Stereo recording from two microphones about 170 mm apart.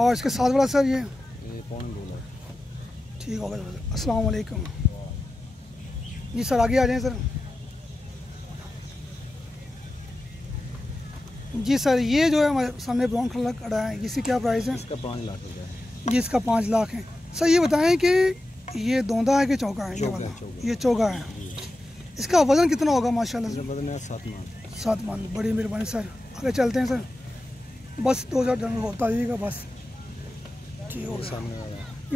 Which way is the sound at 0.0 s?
Centre (ahead or behind).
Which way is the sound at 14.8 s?
30° left (ahead or behind).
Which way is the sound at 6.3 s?
5° right (ahead or behind).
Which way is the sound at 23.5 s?
45° left (ahead or behind).